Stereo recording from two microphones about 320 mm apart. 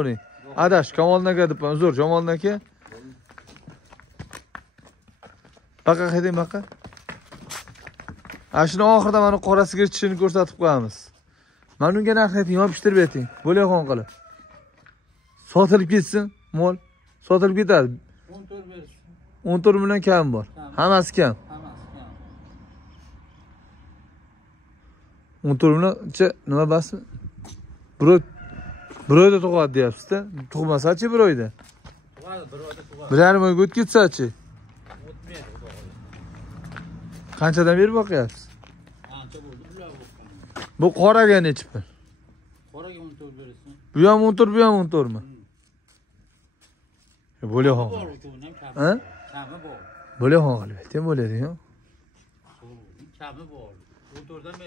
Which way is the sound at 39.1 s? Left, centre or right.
Centre.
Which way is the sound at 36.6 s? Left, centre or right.
Centre.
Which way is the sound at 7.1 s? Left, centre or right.
Centre.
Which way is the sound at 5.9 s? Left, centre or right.
Centre.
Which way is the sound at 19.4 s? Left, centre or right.
Centre.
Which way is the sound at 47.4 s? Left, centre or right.
Centre.